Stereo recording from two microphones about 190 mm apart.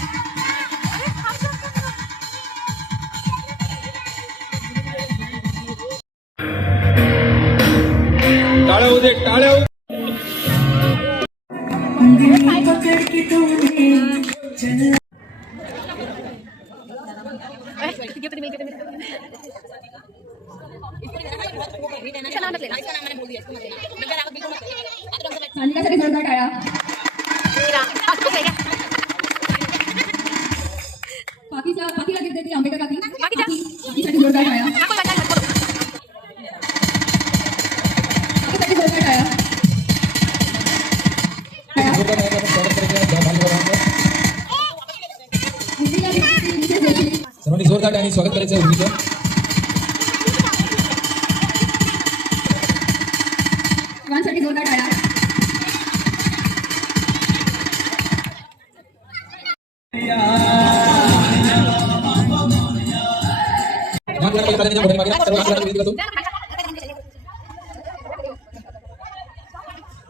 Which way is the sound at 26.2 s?
60° left (ahead or behind).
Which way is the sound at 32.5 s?
45° left (ahead or behind).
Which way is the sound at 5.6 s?
45° left (ahead or behind).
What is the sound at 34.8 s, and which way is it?
Music, centre (ahead or behind).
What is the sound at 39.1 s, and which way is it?
Music, 60° left (ahead or behind).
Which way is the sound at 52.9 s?
60° left (ahead or behind).